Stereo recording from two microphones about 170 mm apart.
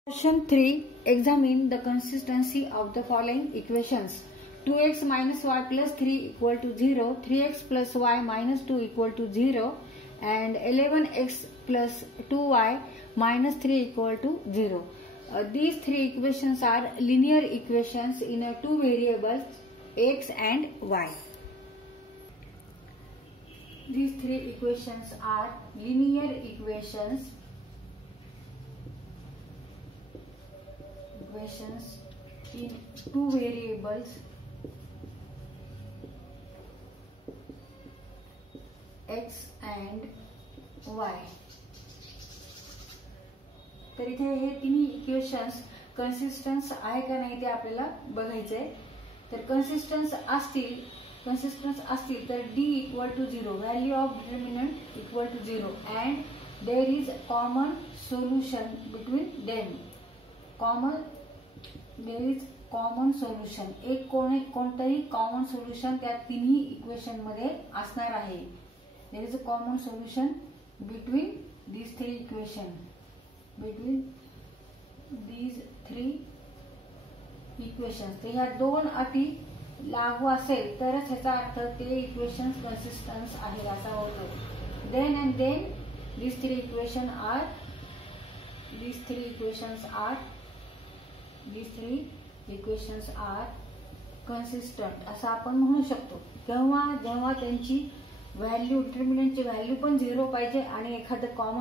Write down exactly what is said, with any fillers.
Question three. Examine the consistency of the following equations. two x minus y plus three equal to zero, three x plus y minus two equal to zero, and eleven x plus two y minus three equal to zero. Uh, these three equations are linear equations in a two variables x and y. These three equations are linear equations equations in two variables x and y. तर इथे हे तिन्ही equations consistence आहे का नाही ते आपल्याला बघायचे आहे. तर कन्सिस्टन्स असतील कन्सिस्टन्स असतील तर d equal to zero, value of determinant equal to zero, and there is common solution between them. Common there is common solution, एक कोण कोणतंही कॉमन सोल्युशन त्या तिन्ही इक्वेशन मध्ये असणार आहे. There is a common solution between these three equation between these three equations. तर ह्या दोन अटी लागू असेल तरच ह्याचा अर्थ ते इक्वेशन्स कन्सिस्टन्स आहे असा होतो. Then and then these three equation are these three equations are these three equations are consistent असं आपण म्हणू शकतो. जेव्हा जेव्हा त्यांची व्हॅल्यू डिटर्मिनंटची व्हॅल्यू पण झिरो पाहिजे आणि एखादं कॉमन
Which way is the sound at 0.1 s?
45° left (ahead or behind).